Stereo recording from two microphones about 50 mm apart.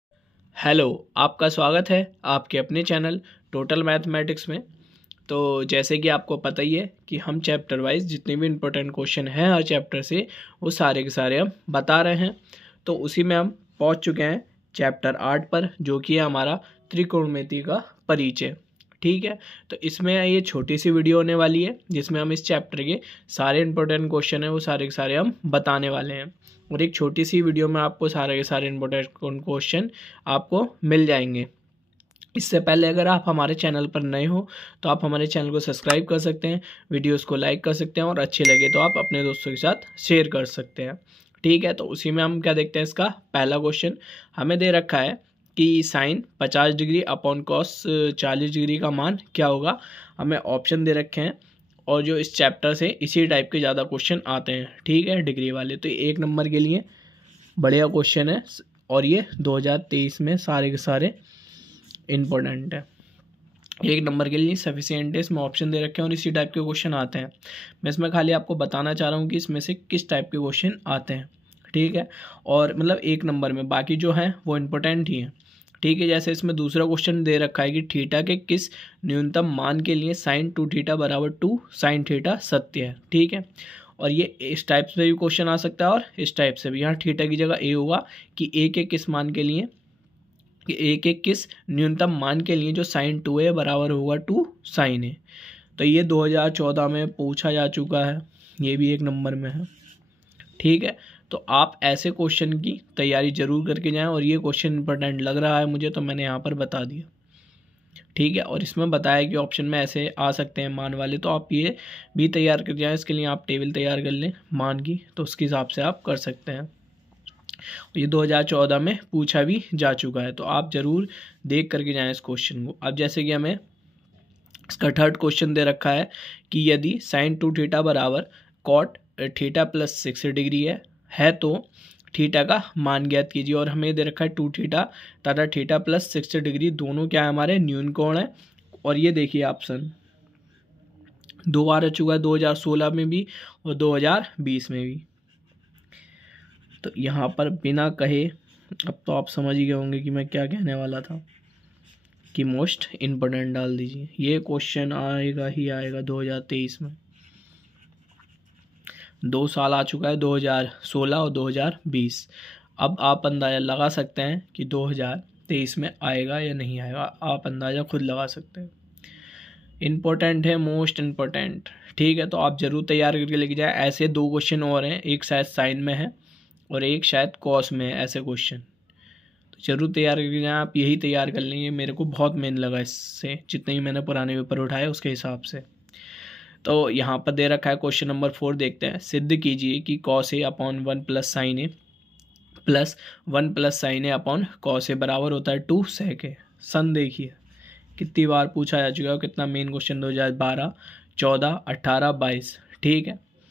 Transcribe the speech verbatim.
Hello, आपका स्वागत है आपके अपने चैनल टोटल मैथमेटिक्स में। तो जैसे कि आपको पता ही है कि हम चैप्टर वाइज जितने भी इम्पोर्टेंट क्वेश्चन हैं हर चैप्टर से वो सारे के सारे हम बता रहे हैं। तो उसी में हम पहुंच चुके हैं चैप्टर आठ पर, जो कि है हमारा त्रिकोणमिति का परिचय। ठीक है, तो इसमें ये छोटी सी वीडियो होने वाली है जिसमें हम इस चैप्टर के सारे इंपॉर्टेंट क्वेश्चन हैं वो सारे के सारे हम बताने वाले हैं, और एक छोटी सी वीडियो में आपको सारे के सारे इंपॉर्टेंट क्वेश्चन आपको मिल जाएंगे। इससे पहले अगर आप हमारे चैनल पर नए हो तो आप हमारे चैनल को सब्सक्राइब कर सकते हैं, वीडियोस को लाइक कर सकते हैं, और अच्छे लगे तो आप अपने दोस्तों के साथ शेयर कर सकते हैं। ठीक है, तो उसी में हम क्या देखते हैं, इसका पहला क्वेश्चन हमें दे रखा है कि साइन पचास डिग्री अपॉन कॉस चालीस डिग्री का मान क्या होगा। हमें ऑप्शन दे रखे हैं, और जो इस चैप्टर से इसी टाइप के ज़्यादा क्वेश्चन आते हैं, ठीक है, डिग्री वाले। तो एक नंबर के लिए बढ़िया क्वेश्चन है, और ये दो हज़ार तेईस में सारे के सारे इम्पोर्टेंट है। एक नंबर के लिए सफिशिएंट है, इसमें ऑप्शन दे रखे हैं और इसी टाइप के क्वेश्चन आते हैं। मैं इसमें खाली आपको बताना चाह रहा हूँ कि इसमें से किस टाइप के क्वेश्चन आते हैं। ठीक है, और मतलब एक नंबर में, बाकी जो है वो इम्पोर्टेंट ही है। ठीक है, जैसे इसमें दूसरा क्वेश्चन दे रखा है कि थीटा के किस न्यूनतम मान के लिए साइन टू थीटा बराबर टू साइन थीटा सत्य है। ठीक है, और ये इस टाइप से भी क्वेश्चन आ सकता है और इस टाइप से भी। यहाँ थीटा की जगह ए होगा कि ए के किस मान के लिए, कि ए के किस न्यूनतम मान के लिए जो साइन टू ए बराबर होगा टू साइन ए। तो ये दो हज़ार चौदह में पूछा जा चुका है, ये भी एक नंबर में है। ठीक है, तो आप ऐसे क्वेश्चन की तैयारी जरूर करके जाएं, और ये क्वेश्चन इंपॉर्टेंट लग रहा है मुझे तो मैंने यहाँ पर बता दिया। ठीक है, और इसमें बताया कि ऑप्शन में ऐसे आ सकते हैं मान वाले, तो आप ये भी तैयार कर जाएं। इसके लिए आप टेबल तैयार कर लें मान की, तो उसके हिसाब से आप कर सकते हैं। ये दो हज़ार चौदह में पूछा भी जा चुका है, तो आप ज़रूर देख करके जाएँ इस क्वेश्चन को। अब जैसे कि हमें इसका थर्ड क्वेश्चन दे रखा है कि यदि साइन टू थीटा बराबर cot theta plus six degree है है तो थीटा का मान ज्ञात कीजिए। और हमें दे रखा है टू थीटा तथा थीटा प्लस सिक्स डिग्री दोनों क्या है, हमारे न्यून कोण है। और ये देखिए ऑप्शन दो बार आ चुका है, दो हज़ार सोलह में भी और दो हज़ार बीस में भी। तो यहाँ पर बिना कहे अब तो आप समझ ही गए होंगे कि मैं क्या कहने वाला था, कि मोस्ट इम्पोर्टेंट डाल दीजिए। ये क्वेश्चन आएगा ही आएगा दो हज़ार तेईस में। दो साल आ चुका है, दो हज़ार सोलह और दो हज़ार बीस। अब आप अंदाज़ा लगा सकते हैं कि दो हज़ार तेईस में आएगा या नहीं आएगा, आप अंदाज़ा खुद लगा सकते हैं। इम्पोर्टेंट है, मोस्ट इम्पोर्टेंट। ठीक है, तो आप ज़रूर तैयार करके लेके जाए। ऐसे दो क्वेश्चन और हैं, एक शायद साइन में है और एक शायद कॉस में है, ऐसे क्वेश्चन तो ज़रूर तैयार करके जाएँ। आप यही तैयार कर लेंगे, मेरे को बहुत मेन लगा इससे, जितने ही मैंने पुराने पेपर उठाए उसके हिसाब से। तो यहाँ पर दे रखा है क्वेश्चन नंबर फोर, देखते हैं। सिद्ध कीजिए कि cos A upon one plus sign A plus one plus sign A upon cos A बराबर होता है टू सेक ए। सन देखिए कितनी बार पूछा जा चुका है, कितना मेन क्वेश्चन दो हज़ार बारह, चौदह, अट्ठारह, बाईस। ठीक है,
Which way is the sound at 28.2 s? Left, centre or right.
Right.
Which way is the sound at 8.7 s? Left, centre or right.
Centre.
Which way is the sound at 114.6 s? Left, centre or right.
Right.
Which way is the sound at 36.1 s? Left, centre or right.
Right.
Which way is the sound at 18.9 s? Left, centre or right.
Centre.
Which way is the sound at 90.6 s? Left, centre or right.
Centre.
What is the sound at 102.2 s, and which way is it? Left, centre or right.
Speech, right.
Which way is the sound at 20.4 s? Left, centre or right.
Right.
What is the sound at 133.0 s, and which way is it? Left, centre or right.
Speech, centre.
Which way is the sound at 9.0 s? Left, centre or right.
Centre.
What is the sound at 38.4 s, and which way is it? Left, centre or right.
Speech, centre.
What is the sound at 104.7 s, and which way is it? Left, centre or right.
Speech, centre.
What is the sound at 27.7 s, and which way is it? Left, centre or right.
A man's voice, right.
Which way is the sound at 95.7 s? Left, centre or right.
Right.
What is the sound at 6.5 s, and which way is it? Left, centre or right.
Speech, right.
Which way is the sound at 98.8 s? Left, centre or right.
Right.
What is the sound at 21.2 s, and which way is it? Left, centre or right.
Speech, right.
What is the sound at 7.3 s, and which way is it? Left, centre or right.
Speech, centre.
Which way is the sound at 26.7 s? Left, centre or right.
Right.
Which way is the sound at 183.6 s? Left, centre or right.
Right.